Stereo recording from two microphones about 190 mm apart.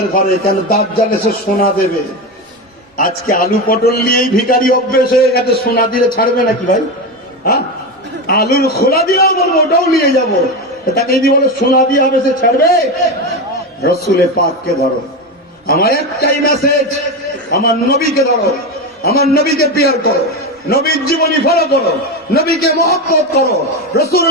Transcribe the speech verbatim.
ঘরে কেন দাজ্জাল এসে সোনা দেবে। আজকে আলু পটল নিয়েই ভিখারি অভ্যেস হয়ে গেছে, সোনা দিলে ছাড়বে নাকি ভাই? হ্যাঁ, আলুর খোলা দিয়েও বলবো ওটাও নিয়ে যাবো, তাকে যদি বলে সোনা দিয়ে হবে সে ছাড়বে? রসুলে পাককে ধরো। আমার একটাই মেসেজ, আমার নবীকে ধরো, আমার নবীকে পিয়ার করো, নবীর জীবনী ফলো করো, নবীকে মহব্বত করো। রসুল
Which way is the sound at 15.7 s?
55° left (ahead or behind).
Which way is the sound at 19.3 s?
55° left (ahead or behind).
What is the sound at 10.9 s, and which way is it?
A man's voice, 55° left (ahead or behind).